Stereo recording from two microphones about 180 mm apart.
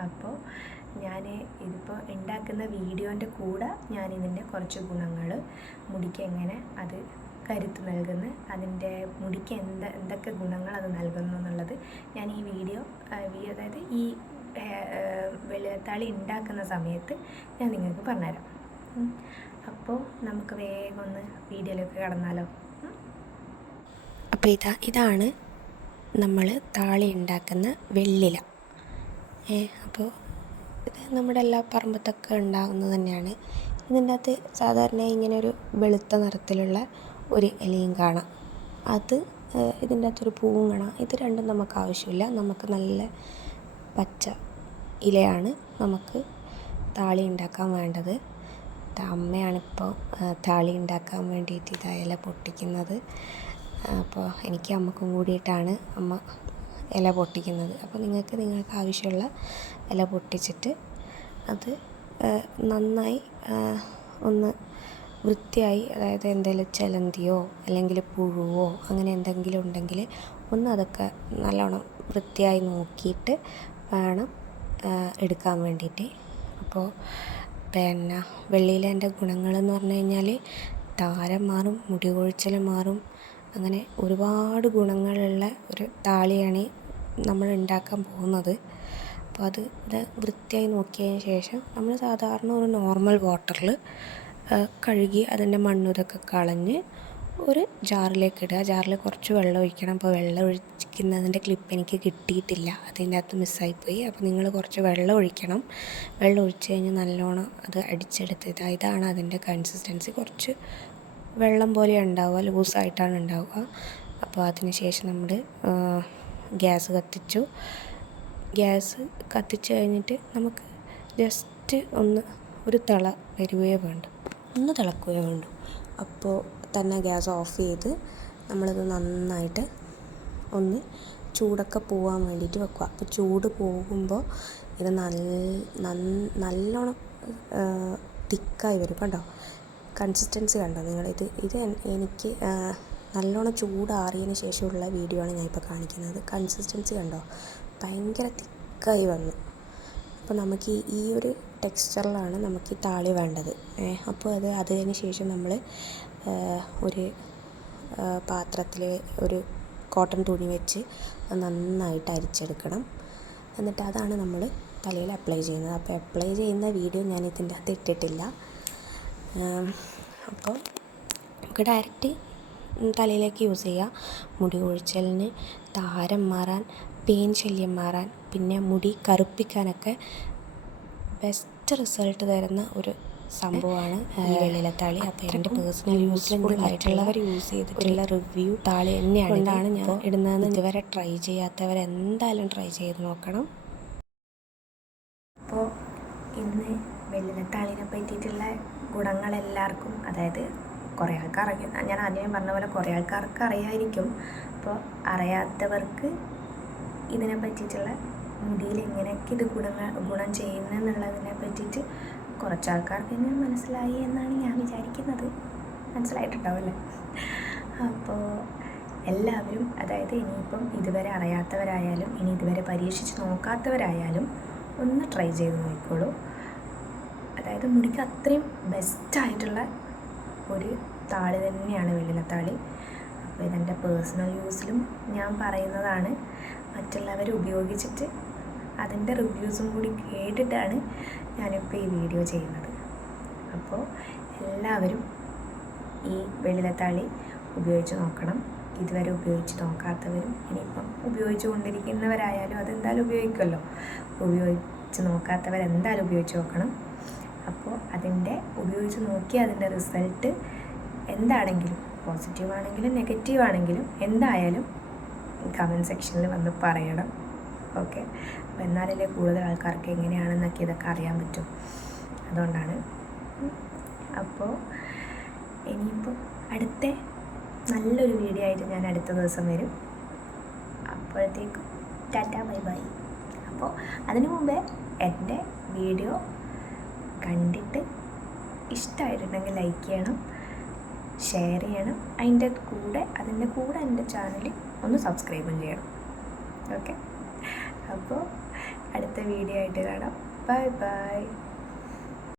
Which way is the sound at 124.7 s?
30° right (ahead or behind).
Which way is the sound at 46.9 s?
40° right (ahead or behind).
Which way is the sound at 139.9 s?
20° right (ahead or behind).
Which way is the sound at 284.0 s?
5° left (ahead or behind).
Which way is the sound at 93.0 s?
70° right (ahead or behind).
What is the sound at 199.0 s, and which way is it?
A woman's voice, 5° left (ahead or behind).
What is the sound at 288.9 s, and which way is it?
A woman's voice, centre (ahead or behind).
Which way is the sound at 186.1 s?
40° right (ahead or behind).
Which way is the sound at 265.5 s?
5° left (ahead or behind).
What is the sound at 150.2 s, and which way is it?
A woman's voice, 20° right (ahead or behind).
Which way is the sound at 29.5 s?
50° right (ahead or behind).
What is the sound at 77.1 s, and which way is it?
Speech, 55° right (ahead or behind).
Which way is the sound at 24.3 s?
65° right (ahead or behind).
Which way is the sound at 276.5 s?
5° left (ahead or behind).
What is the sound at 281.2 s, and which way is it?
A woman's voice, centre (ahead or behind).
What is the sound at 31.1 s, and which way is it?
A woman's voice, 45° right (ahead or behind).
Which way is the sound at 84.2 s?
50° right (ahead or behind).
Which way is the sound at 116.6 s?
55° right (ahead or behind).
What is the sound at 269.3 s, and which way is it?
A woman's voice, centre (ahead or behind).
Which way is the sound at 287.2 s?
5° left (ahead or behind).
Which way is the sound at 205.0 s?
Centre (ahead or behind).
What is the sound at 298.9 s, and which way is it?
A woman's voice, centre (ahead or behind).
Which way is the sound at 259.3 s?
Centre (ahead or behind).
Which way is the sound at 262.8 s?
5° left (ahead or behind).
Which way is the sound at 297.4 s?
Centre (ahead or behind).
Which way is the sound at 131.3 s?
25° right (ahead or behind).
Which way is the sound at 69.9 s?
40° right (ahead or behind).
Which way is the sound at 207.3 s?
Centre (ahead or behind).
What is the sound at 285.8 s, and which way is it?
A woman's voice, 5° left (ahead or behind).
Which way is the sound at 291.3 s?
5° left (ahead or behind).